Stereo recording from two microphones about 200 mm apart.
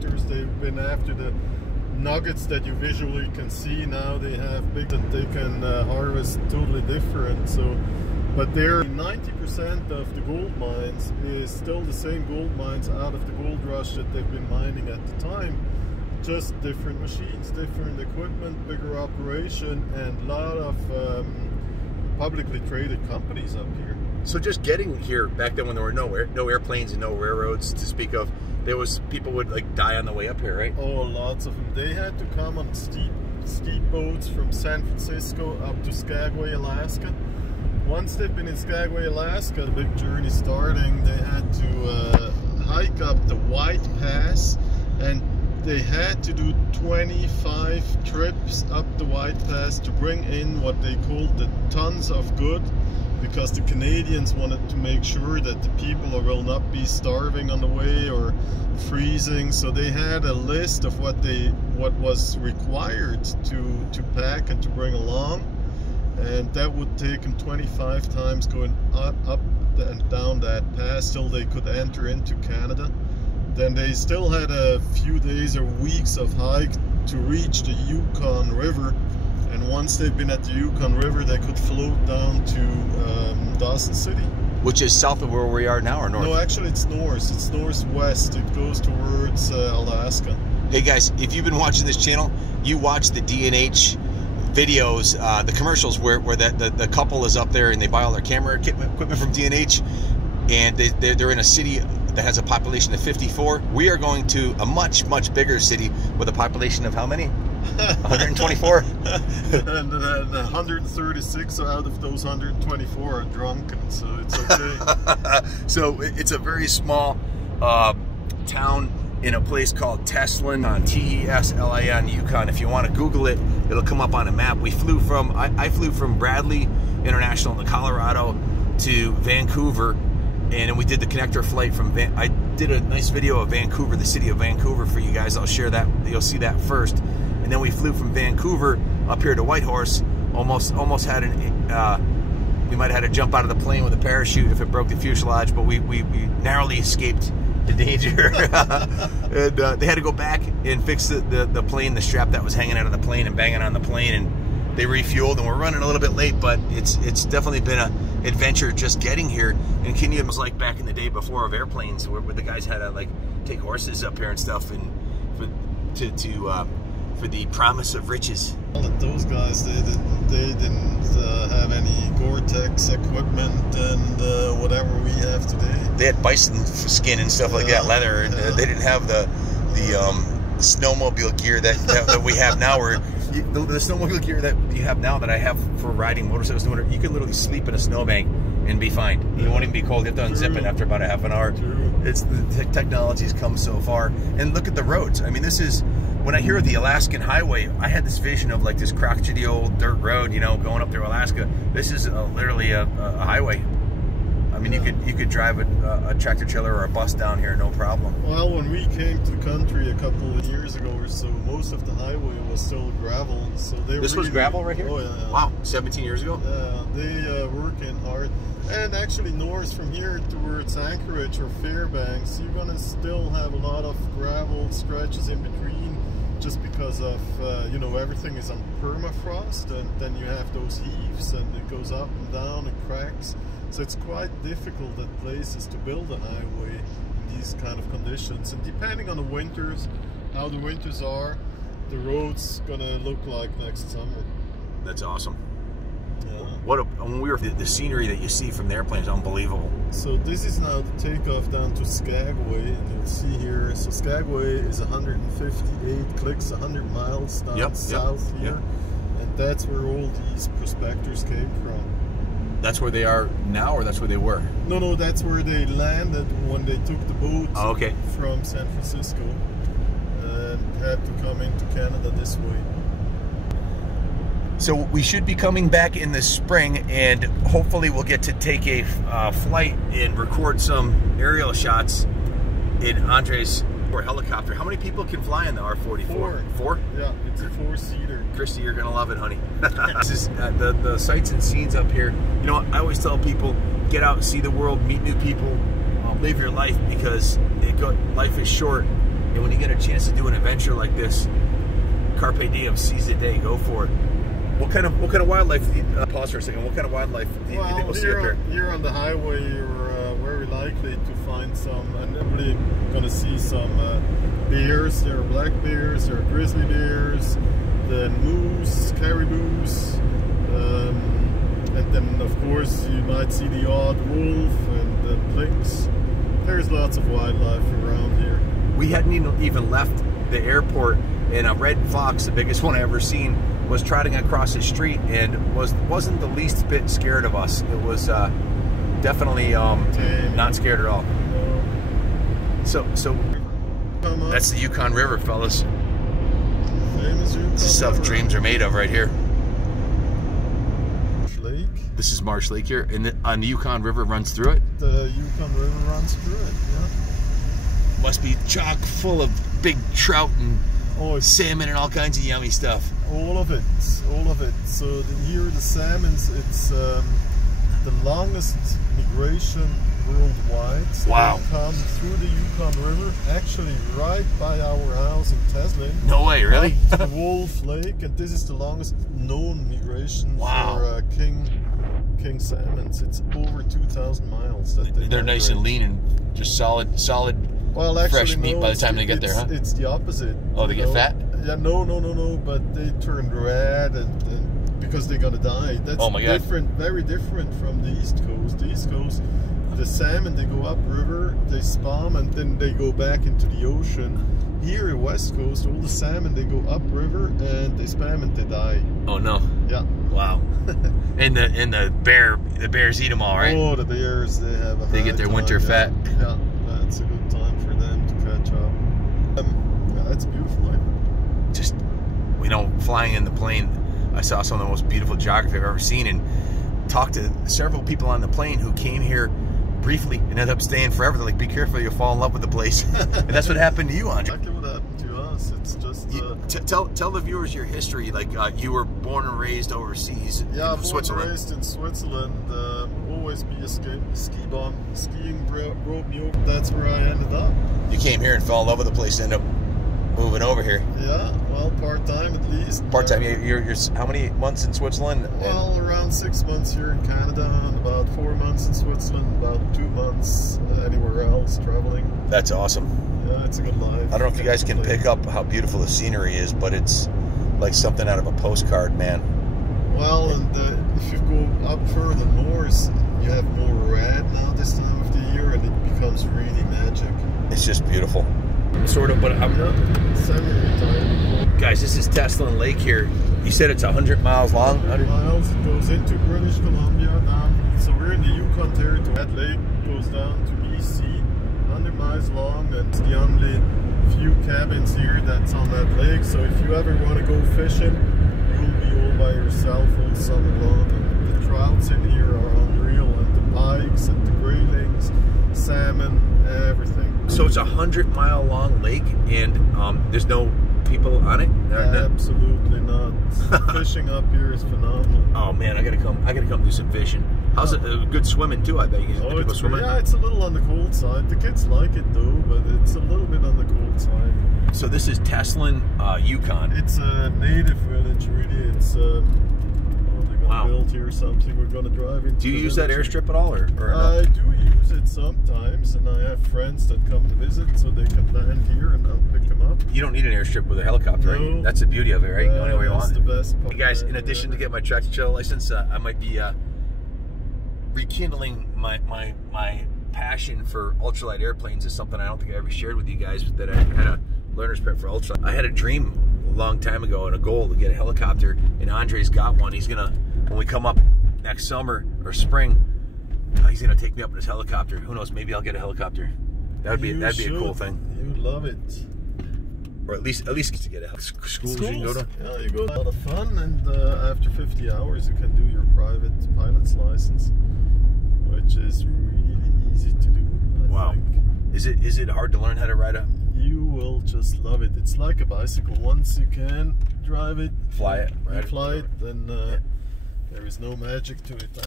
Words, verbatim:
They've been after the nuggets that you visually can see now. They have big and they can uh, harvest totally different. So, but there, ninety percent of the gold mines is still the same gold mines out of the gold rush that they've been mining at the time. Just different machines, different equipment, bigger operation, and a lot of um, publicly traded companies up here. So just getting here back then, when there were no air, no airplanes and no railroads to speak of, there was people would like die on the way up here, right? Oh, lots of them. They had to come on steep, steep boats from San Francisco up to Skagway, Alaska. Once they've been in Skagway, Alaska, the big journey starting, they had to uh, hike up the White Pass, and they had to do twenty-five trips up the White Pass to bring in what they called the tons of good, because the Canadians wanted to make sure that the people will not be starving on the way or freezing. So they had a list of what they what was required to to pack and to bring along, and that would take them twenty-five times going up, up and down that pass till they could enter into Canada. Then they still had a few days or weeks of hike to reach the Yukon River, and once they've been at the Yukon River, they could float down to um, Dawson City. Which is south of where we are now, or north? No, actually it's north. It's northwest. It goes towards uh, Alaska. Hey guys, if you've been watching this channel, you watch the D and H videos, uh, the commercials where, where the, the, the couple is up there and they buy all their camera equipment from D and H, and they, they're, they're in a city that has a population of fifty-four. We are going to a much, much bigger city with a population of how many? one hundred twenty-four? and, and one hundred thirty-six out of those one hundred twenty-four are drunken, so it's okay. So it's a very small uh, town in a place called Teslin, on T E S L I N, Yukon. If you want to Google it, it'll come up on a map. We flew from, I, I flew from Bradley International in Colorado to Vancouver, and then we did the connector flight from Van I did a nice video of Vancouver, the city of Vancouver, for you guys. I'll share that. You'll see that first. And then we flew from Vancouver up here to Whitehorse. Almost almost had an, uh, we might have had to jump out of the plane with a parachute if it broke the fuselage, but we, we, we narrowly escaped the danger. And uh, they had to go back and fix the, the, the plane, the strap that was hanging out of the plane and banging on the plane, and they refueled, and we're running a little bit late, but it's it's definitely been an adventure just getting here. And can you, it was like back in the day before of airplanes, where, where the guys had a, like take horses up here and stuff, and for to to uh, for the promise of riches. Those guys, they didn't they didn't uh, have any Gore-Tex equipment and uh, whatever we have today. They had bison skin and stuff like yeah, that, leather, and yeah. uh, they didn't have the the um, snowmobile gear that, that that we have now. Where you, the, the snowmobile gear that you have now, that I have for riding motorcycles, you could literally sleep in a snowbank and be fine. You yeah. won't even be cold. You have to unzip True. it after about a half an hour. True. It's the technology's come so far, and look at the roads. I mean, this is. When I hear of the Alaskan Highway, I had this vision of like this crotchety old dirt road, you know, going up through Alaska. This is uh, literally a, a highway. I mean, yeah. you could you could drive a, a tractor trailer or a bus down here, no problem. Well, when we came to the country a couple of years ago or so, most of the highway was still gravel. So they this really, was gravel right here? Oh, yeah, yeah. Wow, seventeen years ago? Yeah, they uh, working hard. And actually north from here towards Anchorage or Fairbanks, you're going to still have a lot of gravel stretches in between, just because of, uh, you know, everything is on permafrost, and then you have those heaves and it goes up and down and cracks. So it's quite difficult at places to build a highway in these kind of conditions. And depending on the winters, how the winters are, the road's going to look like next summer. That's awesome. Yeah. What a, when we were, the, the scenery that you see from the airplane is unbelievable. So this is now the takeoff down to Skagway, and you'll see here. So Skagway is one hundred fifty-eight clicks, one hundred miles down yep, south yep, here, yep. and that's where all these prospectors came from. That's where they are now, or that's where they were? No, no, that's where they landed when they took the boat oh, okay. from San Francisco and had to come into Canada this way. So we should be coming back in the spring, and hopefully we'll get to take a uh, flight and record some aerial shots in Andre's helicopter. How many people can fly in the R forty-four? Four. Four? Yeah, it's a four-seater. Christy, you're gonna love it, honey. This is uh, the the sights and scenes up here. You know, I always tell people, get out, see the world, meet new people, uh, live your life, because it go, life is short, and when you get a chance to do an adventure like this, carpe diem, seize the day, go for it. What kind of what kind of wildlife? Uh, pause for a second. What kind of wildlife do you, well, you think we'll see up here? Here on the highway, you're uh, very likely to find some Um, I'm really going to see some uh, bears. There are black bears, there are grizzly bears, then moose, caribous, um, and then of course you might see the odd wolf and the lynx. There's lots of wildlife around here. We hadn't even left the airport, and a red fox, the biggest one I ever seen, was trotting across the street and was, wasn't the least bit scared of us. It was uh, definitely um, not scared at all. So, so that's the Yukon River, fellas. Famous Yukon This is stuff River. Dreams are made of right here. Marsh Lake. This is Marsh Lake here, and the, on the Yukon River runs through it. The Yukon River runs through it. Yeah. Must be chock full of big trout and oh, salmon and all kinds of yummy stuff. All of it, all of it. So the, here the salmons, it's um, the longest migration worldwide. So wow. They come through the Yukon River, actually right by our house in Teslin. No way, really? To Wolf Lake, and this is the longest known migration wow. for uh, king king salmons. It's over two thousand miles. That they They're migrate. Nice and lean and just solid, solid. Well, actually, fresh meat no, by the time they get there, huh? It's the opposite. Oh, they get know? fat? Yeah, no, no, no, no. But they turn red, and, and because they're gonna die. That's oh my God. different, very different from the East Coast. The East Coast, the salmon, they go upriver, they spawn, and then they go back into the ocean. Here, West Coast, all the salmon, they go upriver and they spam and they die. Oh no! Yeah. Wow. and the and the bear, the bears eat them all, right? Oh, the bears, they have a. They get their time, winter yeah. fat. Yeah. It's a good time for them to catch up. Um, yeah, that's beautiful. Eh? Just, you know, flying in the plane, I saw some of the most beautiful geography I've ever seen, and talked to several people on the plane who came here briefly and ended up staying forever. They're like, be careful, you'll fall in love with the place. And that's what happened to you, Andre. Exactly what happened to us. It's just... Uh, you, tell tell the viewers your history. Like, uh, you were born and raised overseas yeah, in Switzerland. Yeah, born and raised in Switzerland. Uh, always be a ski, ski bum. Skiing broke me over. That's where I ended up. You came here and fell in love with the place and ended up moving over here. Yeah, well, part-time at least. Part-time. You're, you're, you're how many months in Switzerland? Well, and around six months here in Canada, and about four months in Switzerland, about two months uh, anywhere else traveling. That's awesome. Yeah, it's a good life. I don't know if you guys can pick up how beautiful the scenery is, but it's like something out of a postcard, man. Well, and uh, if you go up further north, you have more red now this time of the year, and it becomes really magic. It's just beautiful. Sort of, but I'm yeah, semi-retired. Guys, this is Teslin Lake here. You said it's a hundred miles long. one hundred miles. It goes into British Columbia down. So we're in the Yukon territory. That lake goes down to B C, one hundred miles long, and it's the only few cabins here that's on that lake. So if you ever want to go fishing, you'll be all by yourself all summer long. And the trouts in here are unreal, and the pikes and the graylings, salmon, everything. So it's a hundred mile long lake, and um, there's no people on it? Absolutely not. Fishing up here is phenomenal. Oh man, I gotta come! I gotta come do some fishing. How's it? Uh, good swimming too, I bet. You oh, it's swimming? Yeah, it's a little on the cold side. The kids like it though, but it's a little bit on the cold side. So this is Teslin, uh, Yukon. It's a native village, really. It's. Uh, Wow. Built here or something. We're going to drive into. Do you use that airstrip at all, or, or I do use it sometimes, and I have friends that come to visit, so they can land here and I'll pick them up. You don't need an airstrip with a helicopter, no. Right? That's the beauty of it, right? Uh, Go anywhere you want. That's the best part. Hey guys, in addition to get my tractor trailer license, uh, I might be uh, rekindling my my my passion for ultralight airplanes. Is something I don't think I ever shared with you guys, that I had a learner's permit for ultra. I had a dream a long time ago and a goal to get a helicopter, and Andre's got one. He's gonna. When we come up next summer or spring, he's gonna take me up in his helicopter. Who knows? Maybe I'll get a helicopter. That would be you that'd should. be a cool thing. You'd love it. Or at least at least to get a schools, schools you can go to. Yeah, you go. A lot of fun, and uh, after fifty hours, you can do your private pilot's license, which is really easy to do. I wow. think. Is it is it hard to learn how to ride a? You will just love it. It's like a bicycle. Once you can drive it, fly it, ride fly it, then. Uh, yeah. There is no magic to it.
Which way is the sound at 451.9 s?
55° left (ahead or behind).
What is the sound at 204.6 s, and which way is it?
Speech, 10° right (ahead or behind).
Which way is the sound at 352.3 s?
15° right (ahead or behind).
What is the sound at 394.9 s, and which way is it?
Speech, 40° left (ahead or behind).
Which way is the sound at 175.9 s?
10° right (ahead or behind).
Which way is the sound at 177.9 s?
15° right (ahead or behind).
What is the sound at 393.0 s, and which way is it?
Speech, 30° left (ahead or behind).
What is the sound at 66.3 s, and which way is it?
Speech, 20° left (ahead or behind).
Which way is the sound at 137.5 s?
10° right (ahead or behind).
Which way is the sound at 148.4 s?
5° right (ahead or behind).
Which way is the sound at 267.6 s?
Centre (ahead or behind).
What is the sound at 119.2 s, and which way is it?
Speech, 10° left (ahead or behind).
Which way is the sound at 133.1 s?
10° right (ahead or behind).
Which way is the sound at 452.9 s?
20° right (ahead or behind).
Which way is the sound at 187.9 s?
10° right (ahead or behind).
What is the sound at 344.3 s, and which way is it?
Speech, 5° left (ahead or behind).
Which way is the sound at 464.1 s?
10° right (ahead or behind).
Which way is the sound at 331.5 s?
15° right (ahead or behind).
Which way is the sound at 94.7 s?
25° right (ahead or behind).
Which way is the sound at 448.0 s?
20° right (ahead or behind).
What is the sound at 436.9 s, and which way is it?
Speech, 20° right (ahead or behind).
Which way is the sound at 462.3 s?
20° right (ahead or behind).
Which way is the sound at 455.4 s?
55° left (ahead or behind).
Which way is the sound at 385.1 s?
25° right (ahead or behind).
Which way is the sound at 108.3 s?
Centre (ahead or behind).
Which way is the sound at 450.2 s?
15° right (ahead or behind).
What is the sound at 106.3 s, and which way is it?
Speech, 10° right (ahead or behind).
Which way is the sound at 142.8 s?
5° right (ahead or behind).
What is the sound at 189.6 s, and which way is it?
Speech, centre (ahead or behind).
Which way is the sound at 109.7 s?
15° left (ahead or behind).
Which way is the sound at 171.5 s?
40° left (ahead or behind).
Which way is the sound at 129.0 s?
10° right (ahead or behind).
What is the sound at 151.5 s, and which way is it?
Speech, 5° right (ahead or behind).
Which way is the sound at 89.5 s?
40° left (ahead or behind).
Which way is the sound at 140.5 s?
5° right (ahead or behind).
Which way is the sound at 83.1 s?
35° left (ahead or behind).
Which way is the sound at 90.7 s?
20° right (ahead or behind).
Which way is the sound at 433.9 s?
10° right (ahead or behind).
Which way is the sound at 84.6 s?
20° right (ahead or behind).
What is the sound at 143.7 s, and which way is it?
Speech, 15° right (ahead or behind).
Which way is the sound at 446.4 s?
45° left (ahead or behind).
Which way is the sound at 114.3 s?
20° right (ahead or behind).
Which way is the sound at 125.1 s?
5° right (ahead or behind).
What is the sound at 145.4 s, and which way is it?
Speech, 5° right (ahead or behind).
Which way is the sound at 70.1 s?
25° left (ahead or behind).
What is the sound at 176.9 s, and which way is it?
Speech, centre (ahead or behind).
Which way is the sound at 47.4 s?
30° left (ahead or behind).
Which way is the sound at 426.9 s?
10° right (ahead or behind).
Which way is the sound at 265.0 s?
40° left (ahead or behind).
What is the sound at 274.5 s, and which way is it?
Speech, 15° right (ahead or behind).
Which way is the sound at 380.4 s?
15° right (ahead or behind).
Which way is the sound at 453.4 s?
5° right (ahead or behind).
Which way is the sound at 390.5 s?
25° right (ahead or behind).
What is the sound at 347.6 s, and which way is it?
Speech, centre (ahead or behind).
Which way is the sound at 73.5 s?
25° left (ahead or behind).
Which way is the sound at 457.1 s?
55° left (ahead or behind).